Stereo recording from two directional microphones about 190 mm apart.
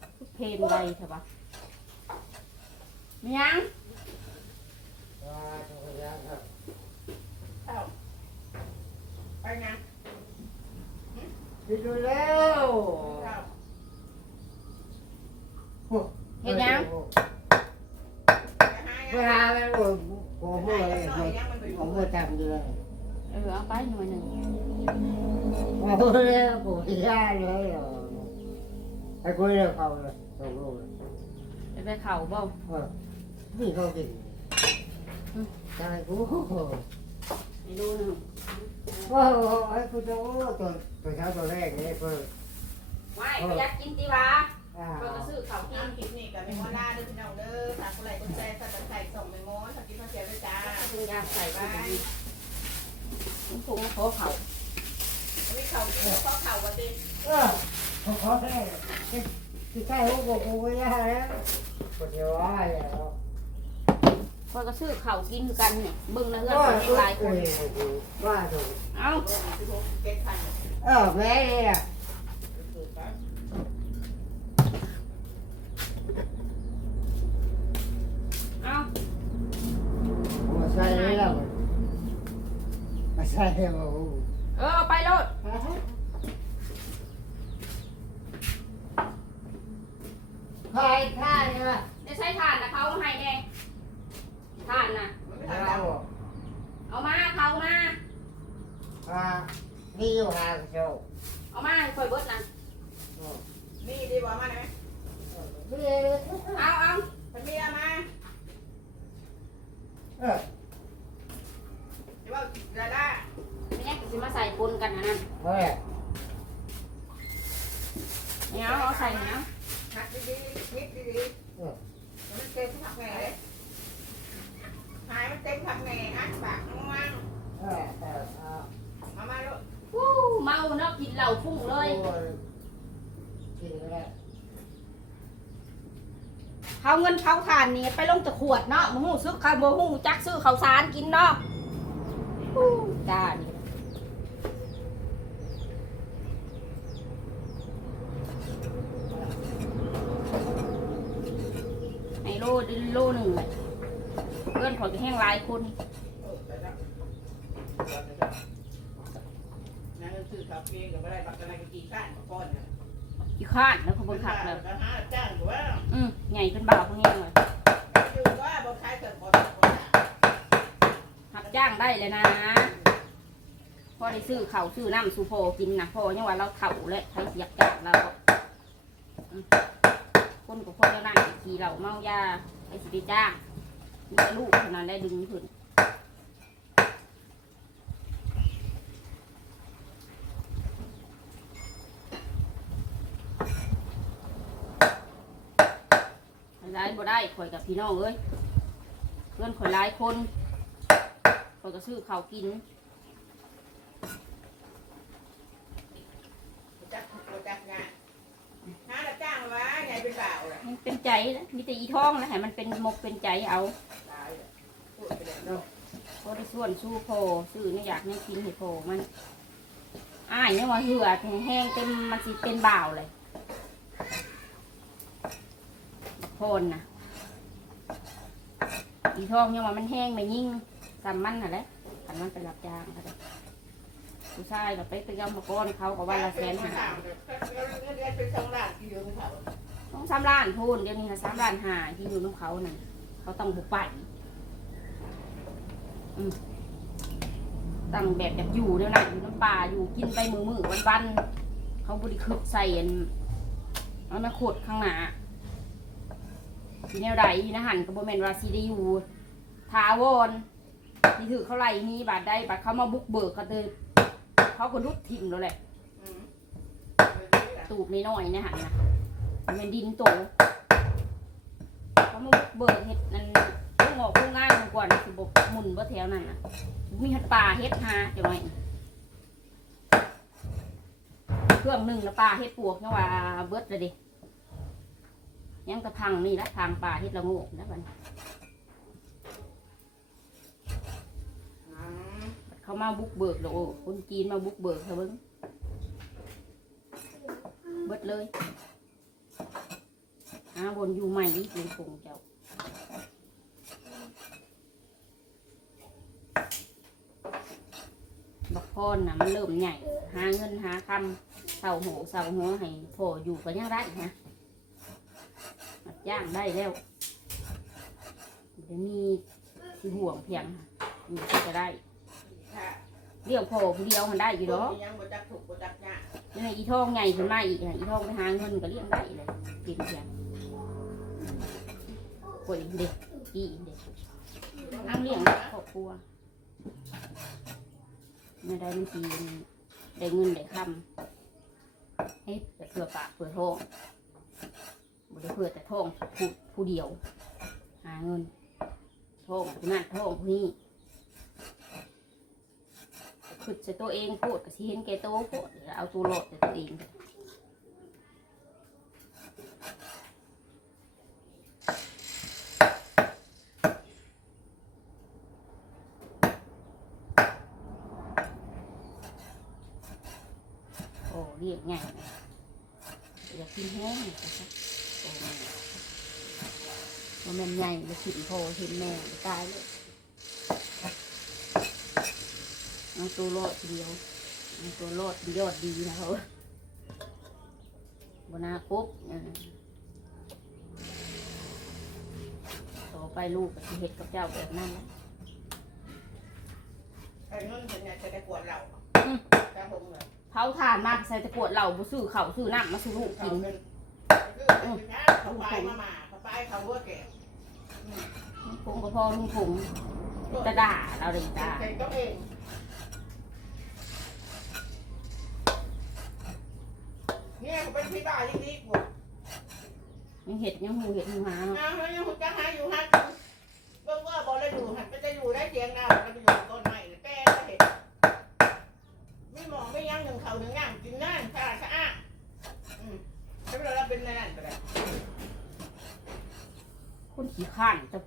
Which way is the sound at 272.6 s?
10° left (ahead or behind).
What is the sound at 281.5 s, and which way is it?
Speech, 15° left (ahead or behind).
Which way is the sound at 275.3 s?
10° left (ahead or behind).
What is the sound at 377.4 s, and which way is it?
Speech, 15° left (ahead or behind).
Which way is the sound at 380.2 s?
15° left (ahead or behind).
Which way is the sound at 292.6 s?
10° left (ahead or behind).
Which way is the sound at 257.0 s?
10° left (ahead or behind).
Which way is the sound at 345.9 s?
5° left (ahead or behind).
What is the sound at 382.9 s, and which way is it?
Speech, 15° left (ahead or behind).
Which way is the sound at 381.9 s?
15° left (ahead or behind).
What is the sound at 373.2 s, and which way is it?
Speech, 20° left (ahead or behind).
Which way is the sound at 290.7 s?
Centre (ahead or behind).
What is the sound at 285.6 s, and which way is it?
Speech, 10° left (ahead or behind).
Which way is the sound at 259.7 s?
10° left (ahead or behind).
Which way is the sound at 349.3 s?
Centre (ahead or behind).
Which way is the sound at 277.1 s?
10° left (ahead or behind).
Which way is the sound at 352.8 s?
Centre (ahead or behind).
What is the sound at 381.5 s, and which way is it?
Stir, centre (ahead or behind).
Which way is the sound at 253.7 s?
10° left (ahead or behind).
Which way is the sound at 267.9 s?
10° left (ahead or behind).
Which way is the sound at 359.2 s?
Centre (ahead or behind).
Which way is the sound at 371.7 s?
Centre (ahead or behind).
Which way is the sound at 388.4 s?
10° left (ahead or behind).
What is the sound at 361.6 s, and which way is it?
Chopping, 15° left (ahead or behind).